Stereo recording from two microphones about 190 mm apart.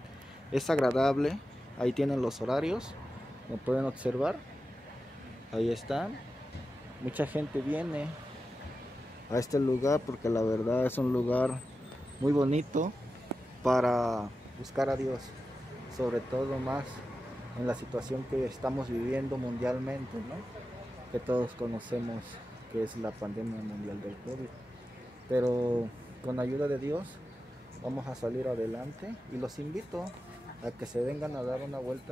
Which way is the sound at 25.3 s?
20° right (ahead or behind).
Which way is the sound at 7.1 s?
10° right (ahead or behind).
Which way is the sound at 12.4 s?
40° right (ahead or behind).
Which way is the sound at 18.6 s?
5° right (ahead or behind).